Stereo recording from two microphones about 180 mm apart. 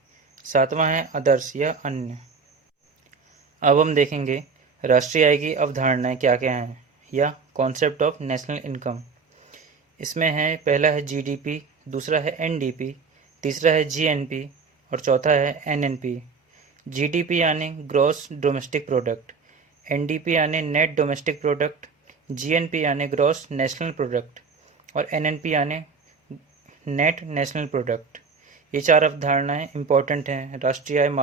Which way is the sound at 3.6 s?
45° right (ahead or behind).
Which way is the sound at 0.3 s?
45° right (ahead or behind).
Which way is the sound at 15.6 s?
45° right (ahead or behind).